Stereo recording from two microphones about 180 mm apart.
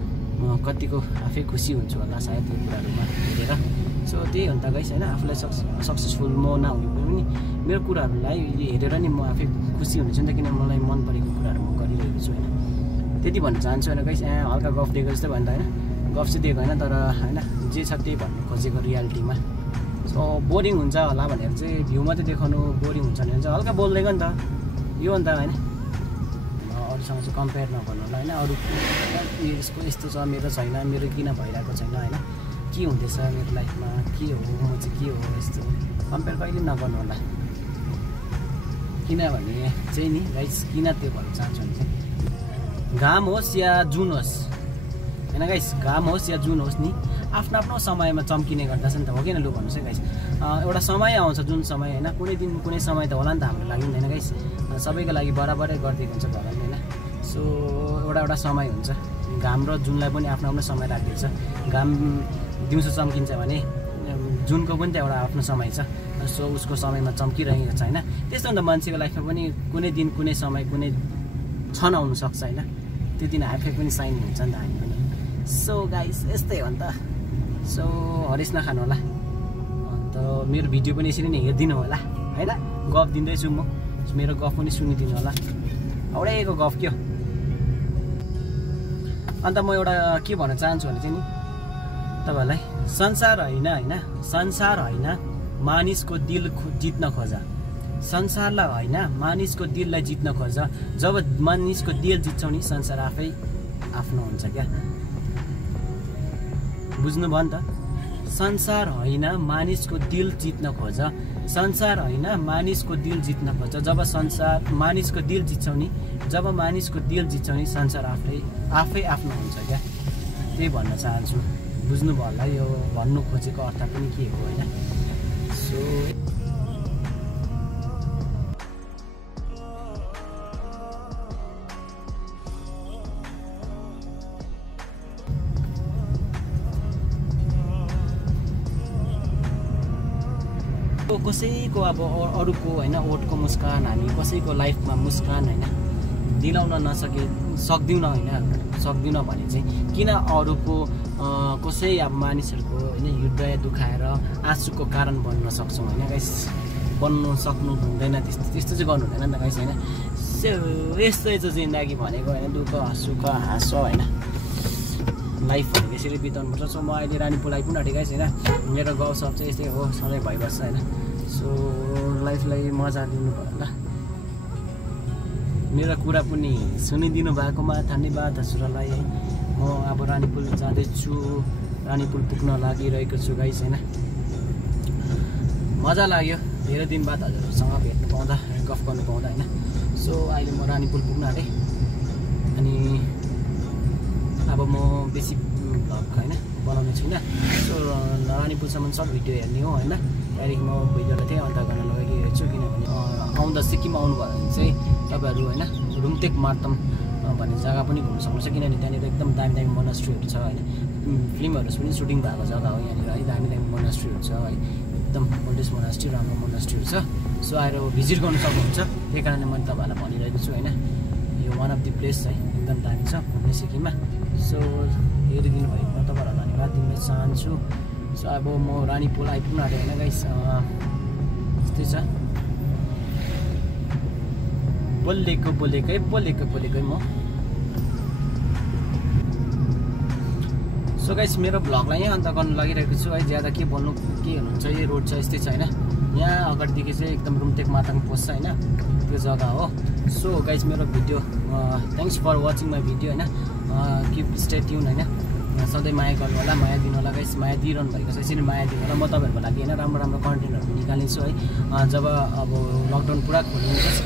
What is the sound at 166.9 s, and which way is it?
Speech, 20° right (ahead or behind).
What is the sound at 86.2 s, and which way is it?
Speech, 20° right (ahead or behind).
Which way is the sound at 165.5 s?
35° right (ahead or behind).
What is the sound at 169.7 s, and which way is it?
Speech, 20° right (ahead or behind).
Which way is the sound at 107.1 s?
25° right (ahead or behind).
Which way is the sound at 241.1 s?
35° right (ahead or behind).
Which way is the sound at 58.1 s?
25° right (ahead or behind).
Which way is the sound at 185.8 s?
40° right (ahead or behind).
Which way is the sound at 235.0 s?
25° right (ahead or behind).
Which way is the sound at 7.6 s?
30° right (ahead or behind).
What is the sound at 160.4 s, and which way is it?
Speech, 45° right (ahead or behind).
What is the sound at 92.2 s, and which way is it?
Speech, 25° right (ahead or behind).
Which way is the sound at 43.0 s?
25° right (ahead or behind).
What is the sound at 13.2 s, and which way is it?
Speech, 25° right (ahead or behind).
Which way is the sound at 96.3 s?
25° right (ahead or behind).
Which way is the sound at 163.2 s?
25° right (ahead or behind).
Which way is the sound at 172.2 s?
15° right (ahead or behind).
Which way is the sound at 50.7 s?
25° right (ahead or behind).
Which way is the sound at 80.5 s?
25° right (ahead or behind).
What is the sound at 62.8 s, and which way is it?
Speech, 25° right (ahead or behind).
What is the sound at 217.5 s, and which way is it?
Speech, 35° right (ahead or behind).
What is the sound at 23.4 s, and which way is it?
Speech, 25° right (ahead or behind).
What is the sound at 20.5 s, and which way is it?
Speech, 25° right (ahead or behind).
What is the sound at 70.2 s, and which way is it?
Speech, 25° right (ahead or behind).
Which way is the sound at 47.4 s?
30° right (ahead or behind).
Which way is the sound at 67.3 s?
25° right (ahead or behind).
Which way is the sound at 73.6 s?
15° right (ahead or behind).